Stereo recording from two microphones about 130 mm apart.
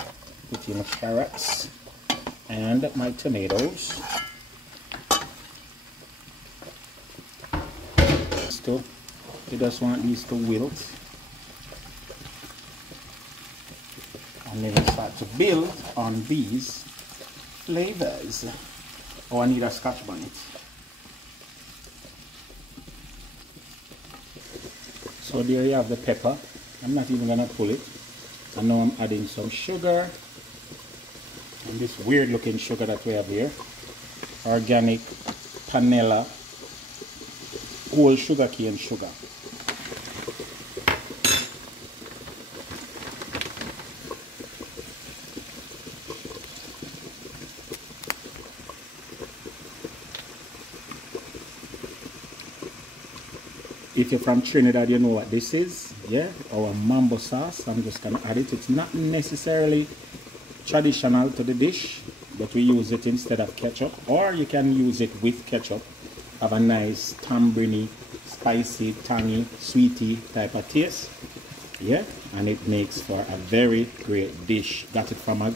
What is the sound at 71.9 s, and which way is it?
Speech, 50° right (ahead or behind).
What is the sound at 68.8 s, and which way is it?
Speech, 55° right (ahead or behind).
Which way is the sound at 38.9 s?
90° right.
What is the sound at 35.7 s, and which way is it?
Speech, 65° right (ahead or behind).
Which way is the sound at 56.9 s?
40° right (ahead or behind).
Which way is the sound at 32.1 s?
70° right (ahead or behind).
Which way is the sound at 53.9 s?
35° right (ahead or behind).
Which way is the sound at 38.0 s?
75° right (ahead or behind).